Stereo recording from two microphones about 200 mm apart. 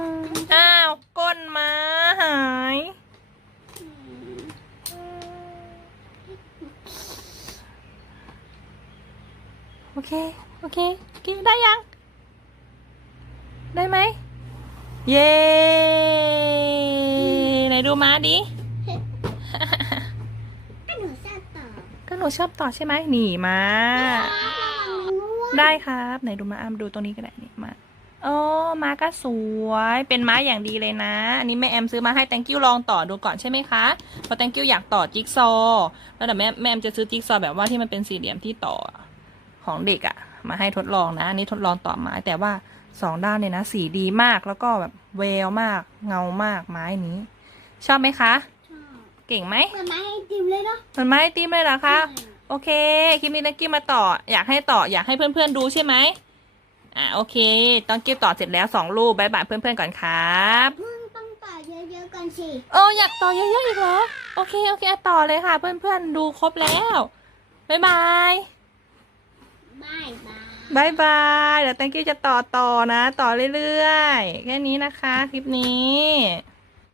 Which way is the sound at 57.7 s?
20° right (ahead or behind).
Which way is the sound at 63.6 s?
Centre (ahead or behind).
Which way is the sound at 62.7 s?
20° right (ahead or behind).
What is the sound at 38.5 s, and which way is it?
A woman's voice, 25° right (ahead or behind).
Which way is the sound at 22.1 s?
15° right (ahead or behind).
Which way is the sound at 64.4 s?
25° right (ahead or behind).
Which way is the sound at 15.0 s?
15° right (ahead or behind).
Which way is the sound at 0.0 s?
10° right (ahead or behind).